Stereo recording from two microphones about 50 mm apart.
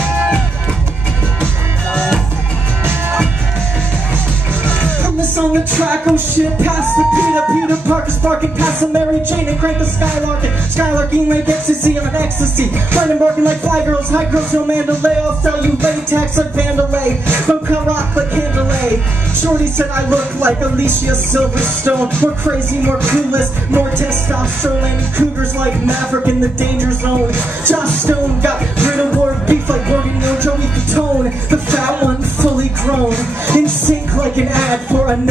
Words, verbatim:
On the track, oh shit, past the Peter, Peter Parker sparking, past the Mary Jane and crank the Skylarking, Skylarking like ecstasy on ecstasy, finding barking like fly girls, high girls, no Mandalay, I'll sell you latex like Vandalay, Mocha rock like Candalay. Shorty said I look like Alicia Silverstone, more crazy, more clueless, more testosterone, and cougars like Maverick in the danger zone. Josh Stone got rid of war beef like Morgan, no Joey Fatone, the fat one fully grown, in sync like an ad for a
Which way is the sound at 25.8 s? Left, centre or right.
Right.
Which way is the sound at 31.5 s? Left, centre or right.
Right.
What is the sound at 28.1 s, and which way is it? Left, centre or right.
Music, right.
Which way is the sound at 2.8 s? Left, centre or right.
Right.